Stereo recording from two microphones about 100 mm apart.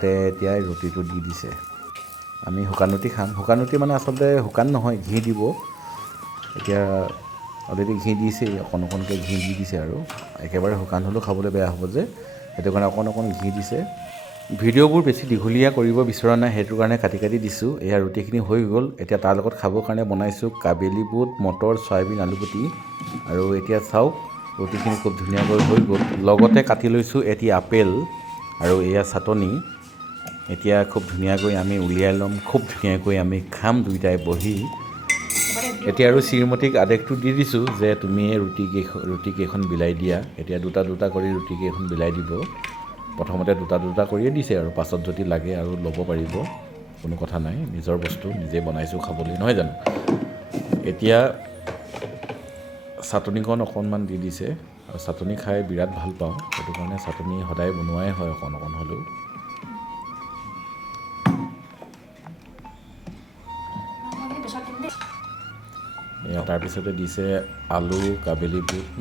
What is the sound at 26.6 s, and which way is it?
Speech, 30° right (ahead or behind).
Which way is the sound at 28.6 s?
Centre (ahead or behind).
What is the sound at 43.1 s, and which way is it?
Speech, centre (ahead or behind).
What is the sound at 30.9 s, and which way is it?
Speech, centre (ahead or behind).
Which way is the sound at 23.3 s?
Centre (ahead or behind).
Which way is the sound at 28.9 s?
25° right (ahead or behind).